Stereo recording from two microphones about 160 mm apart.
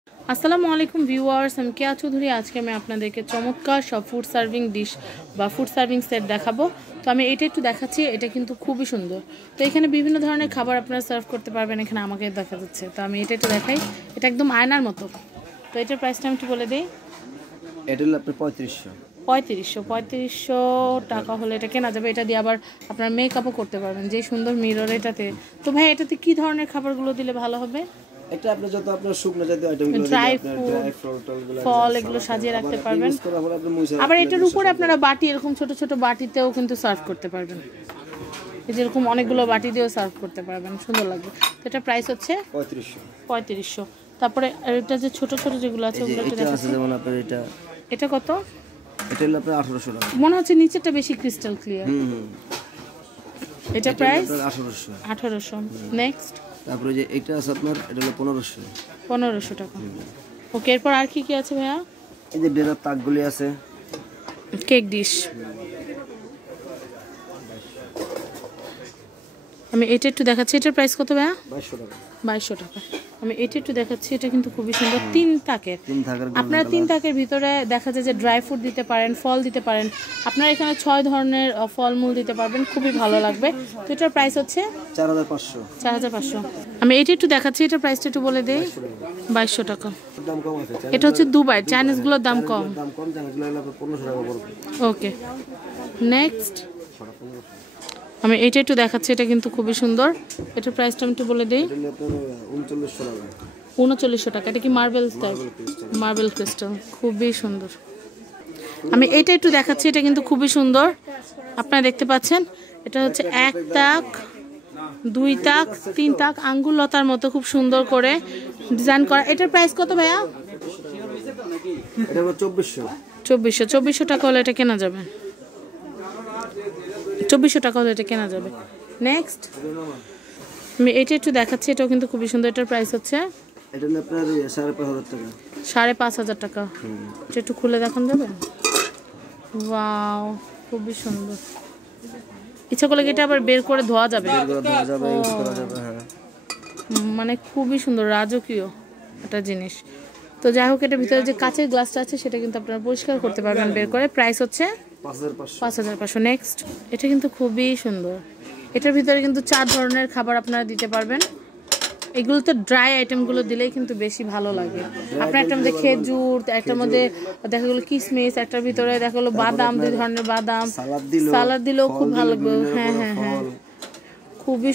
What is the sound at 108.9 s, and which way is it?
A woman's voice, 15° left (ahead or behind).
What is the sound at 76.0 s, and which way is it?
Speech, 15° right (ahead or behind).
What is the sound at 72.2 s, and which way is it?
Speech, 30° left (ahead or behind).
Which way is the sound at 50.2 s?
15° left (ahead or behind).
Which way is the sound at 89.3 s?
Centre (ahead or behind).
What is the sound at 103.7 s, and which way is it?
Speech, 40° left (ahead or behind).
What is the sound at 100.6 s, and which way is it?
Speech, 30° left (ahead or behind).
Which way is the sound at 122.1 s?
20° left (ahead or behind).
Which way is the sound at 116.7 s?
5° left (ahead or behind).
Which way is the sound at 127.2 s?
10° right (ahead or behind).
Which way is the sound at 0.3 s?
5° left (ahead or behind).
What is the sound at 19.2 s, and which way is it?
A woman's voice, 10° left (ahead or behind).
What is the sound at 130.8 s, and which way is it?
Speech, centre (ahead or behind).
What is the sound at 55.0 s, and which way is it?
Speech, 5° left (ahead or behind).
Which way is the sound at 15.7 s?
10° left (ahead or behind).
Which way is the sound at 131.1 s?
Centre (ahead or behind).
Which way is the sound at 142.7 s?
10° left (ahead or behind).